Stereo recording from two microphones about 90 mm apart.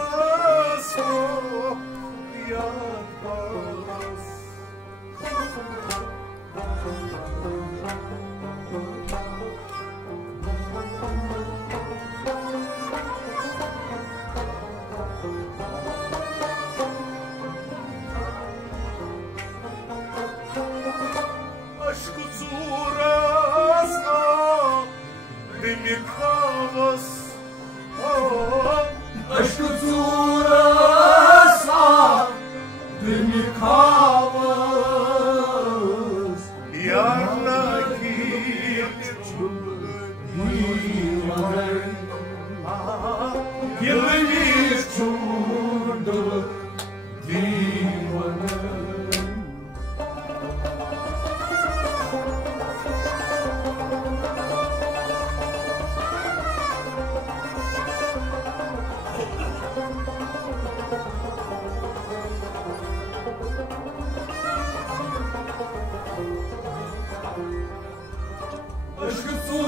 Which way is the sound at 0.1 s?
30° right (ahead or behind).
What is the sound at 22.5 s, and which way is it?
Music, 30° right (ahead or behind).